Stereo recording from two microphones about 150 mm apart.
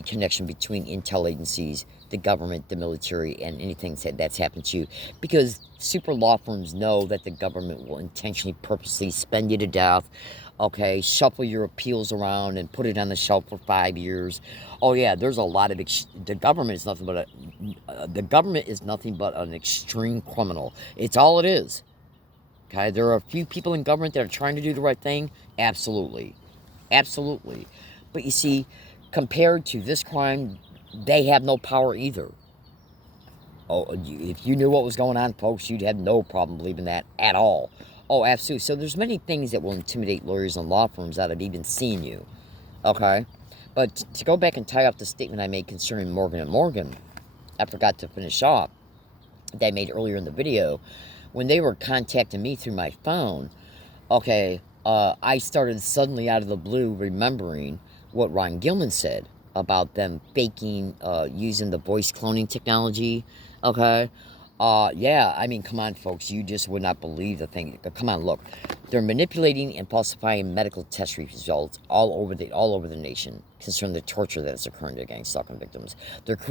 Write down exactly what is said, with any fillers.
connection between intel agencies, the government, the military, and anything that's happened to you. Because super law firms know that the government will intentionally, purposely spend you to death. Okay, shuffle your appeals around and put it on the shelf for five years. Oh yeah, there's a lot of ex- the government is nothing but a uh, the government is nothing but an extreme criminal. It's all it is. Okay, there are a few people in government that are trying to do the right thing. Absolutely, absolutely. But you see, compared to this crime, they have no power either. Oh, if you knew what was going on, folks, you'd have no problem believing that at all. Oh, absolutely. So there's many things that will intimidate lawyers and law firms out of even seeing you. Okay? But to go back and tie up the statement I made concerning Morgan and Morgan, I forgot to finish off, that I made earlier in the video. When they were contacting me through my phone, okay, uh, I started suddenly out of the blue remembering what Ron Gilman said about them faking, uh, using the voice cloning technology. Okay? Uh, yeah, I mean, come on, folks. You just would not believe the thing. Come on, look. They're manipulating and falsifying medical test results all over the all over the nation concerning the torture that is occurring against stalking victims. They're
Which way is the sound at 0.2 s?
45° right (ahead or behind).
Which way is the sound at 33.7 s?
45° right (ahead or behind).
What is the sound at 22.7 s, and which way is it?
Speech, 40° right (ahead or behind).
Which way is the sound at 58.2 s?
40° right (ahead or behind).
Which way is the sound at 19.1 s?
35° right (ahead or behind).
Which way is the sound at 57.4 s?
40° right (ahead or behind).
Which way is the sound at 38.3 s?
45° right (ahead or behind).